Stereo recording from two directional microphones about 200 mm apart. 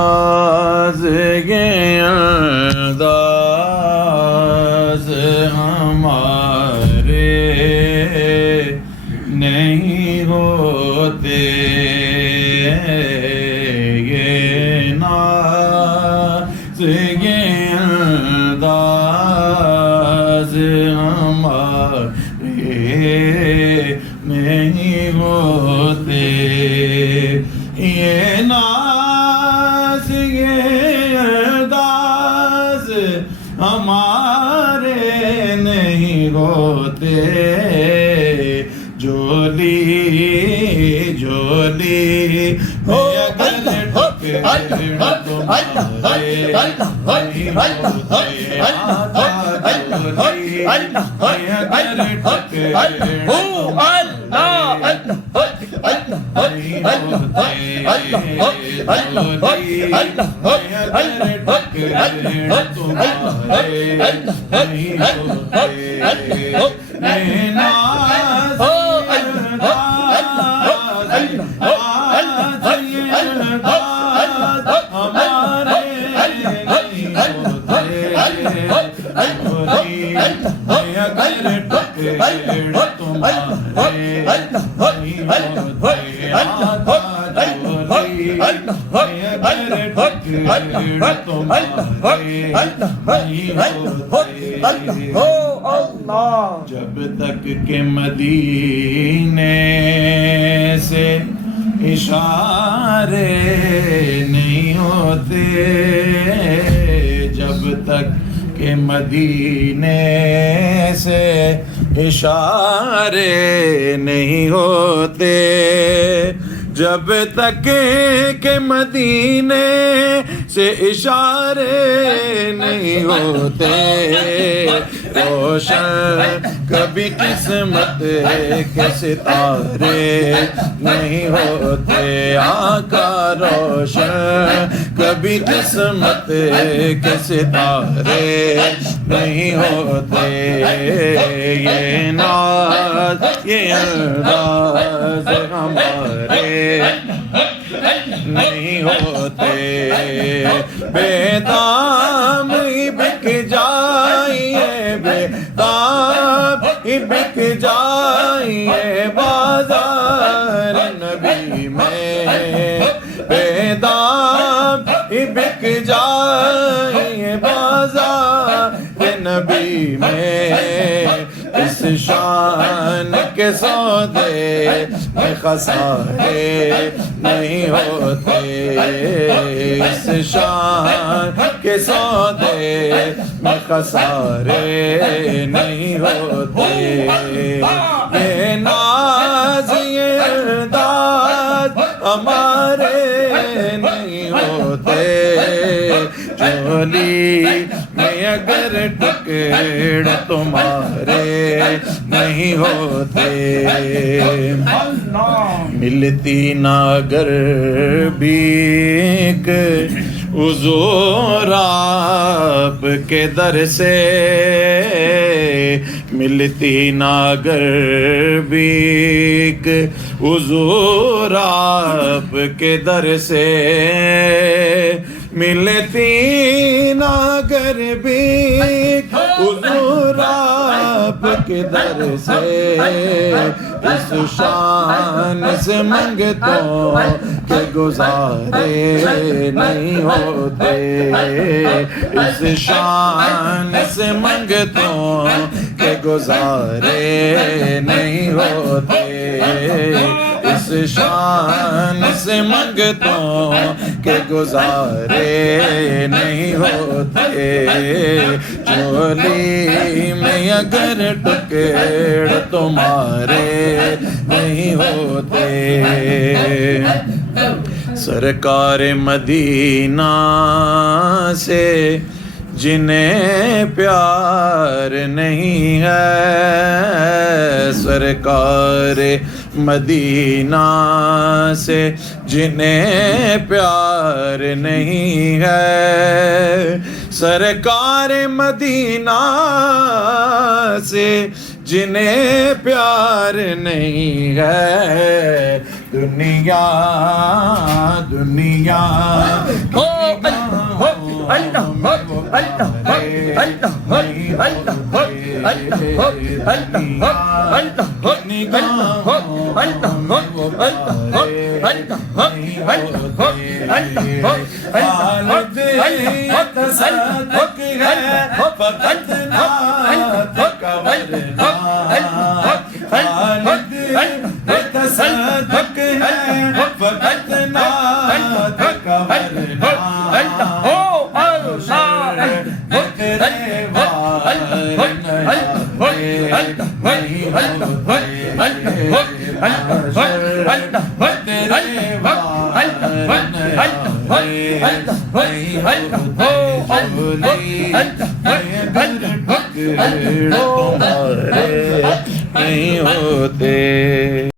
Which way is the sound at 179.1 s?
5° left (ahead or behind).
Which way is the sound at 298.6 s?
35° left (ahead or behind).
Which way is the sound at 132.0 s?
5° right (ahead or behind).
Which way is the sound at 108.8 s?
40° left (ahead or behind).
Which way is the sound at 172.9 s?
5° right (ahead or behind).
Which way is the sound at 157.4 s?
5° left (ahead or behind).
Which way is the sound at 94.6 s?
15° right (ahead or behind).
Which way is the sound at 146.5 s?
10° right (ahead or behind).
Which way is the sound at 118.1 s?
10° right (ahead or behind).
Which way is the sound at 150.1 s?
Centre (ahead or behind).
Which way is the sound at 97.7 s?
35° left (ahead or behind).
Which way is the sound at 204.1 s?
45° left (ahead or behind).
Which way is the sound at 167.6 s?
5° left (ahead or behind).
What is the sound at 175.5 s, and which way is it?
Carnatic music, 10° right (ahead or behind).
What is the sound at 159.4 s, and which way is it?
Music, 10° left (ahead or behind).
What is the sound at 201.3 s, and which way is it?
Music, centre (ahead or behind).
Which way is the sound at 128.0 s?
5° right (ahead or behind).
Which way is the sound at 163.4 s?
5° right (ahead or behind).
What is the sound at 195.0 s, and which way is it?
Carnatic music, 5° left (ahead or behind).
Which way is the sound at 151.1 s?
5° right (ahead or behind).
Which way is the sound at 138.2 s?
5° right (ahead or behind).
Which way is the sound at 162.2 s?
10° left (ahead or behind).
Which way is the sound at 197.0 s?
5° right (ahead or behind).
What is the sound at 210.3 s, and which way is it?
Music, centre (ahead or behind).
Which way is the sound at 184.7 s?
5° right (ahead or behind).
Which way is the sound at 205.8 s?
5° right (ahead or behind).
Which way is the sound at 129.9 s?
Centre (ahead or behind).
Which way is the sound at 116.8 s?
10° right (ahead or behind).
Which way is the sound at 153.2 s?
5° right (ahead or behind).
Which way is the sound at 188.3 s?
5° left (ahead or behind).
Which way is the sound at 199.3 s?
5° right (ahead or behind).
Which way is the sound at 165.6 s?
Centre (ahead or behind).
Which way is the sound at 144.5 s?
20° right (ahead or behind).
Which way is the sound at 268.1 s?
Centre (ahead or behind).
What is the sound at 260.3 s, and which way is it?
Mantra, centre (ahead or behind).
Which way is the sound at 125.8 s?
5° right (ahead or behind).